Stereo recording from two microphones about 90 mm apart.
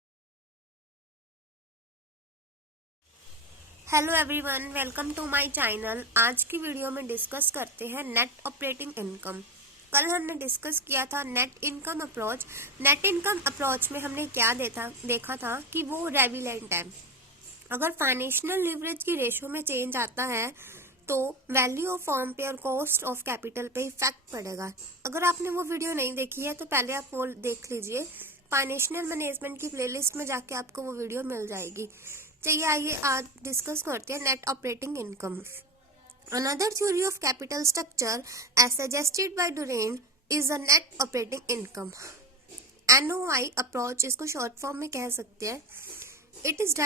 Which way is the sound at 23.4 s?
30° right (ahead or behind).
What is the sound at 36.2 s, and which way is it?
A woman's voice, 40° right (ahead or behind).